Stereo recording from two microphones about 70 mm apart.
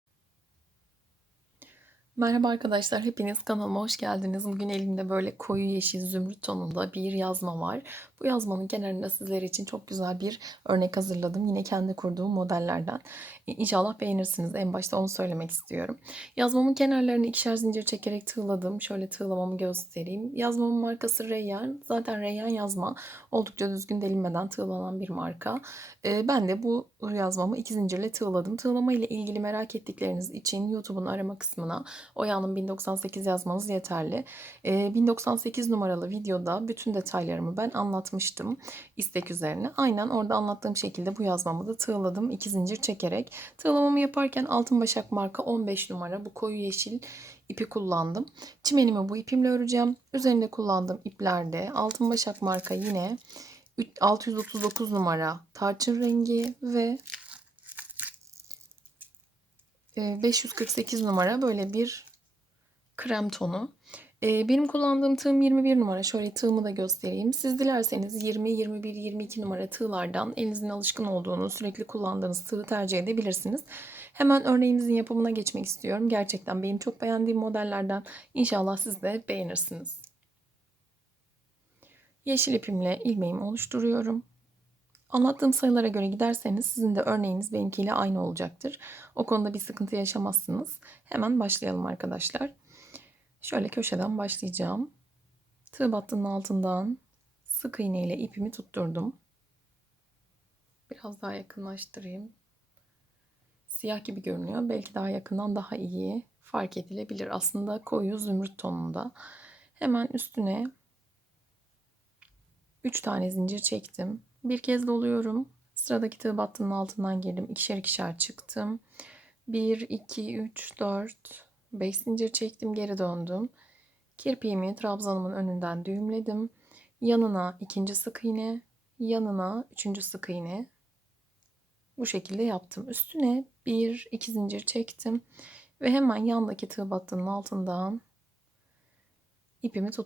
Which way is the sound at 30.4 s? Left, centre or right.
Right.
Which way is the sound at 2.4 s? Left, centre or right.
Right.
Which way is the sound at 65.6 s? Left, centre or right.
Right.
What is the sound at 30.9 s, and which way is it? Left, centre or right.
Speech, right.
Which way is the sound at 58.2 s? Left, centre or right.
Right.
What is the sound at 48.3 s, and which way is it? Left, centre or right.
Speech, right.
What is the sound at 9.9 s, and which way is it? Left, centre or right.
Speech, right.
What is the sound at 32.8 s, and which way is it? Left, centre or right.
Speech, right.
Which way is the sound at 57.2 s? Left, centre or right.
Right.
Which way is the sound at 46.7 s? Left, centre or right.
Right.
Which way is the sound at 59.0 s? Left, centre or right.
Right.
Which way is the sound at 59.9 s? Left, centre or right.
Right.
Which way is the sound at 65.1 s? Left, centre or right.
Centre.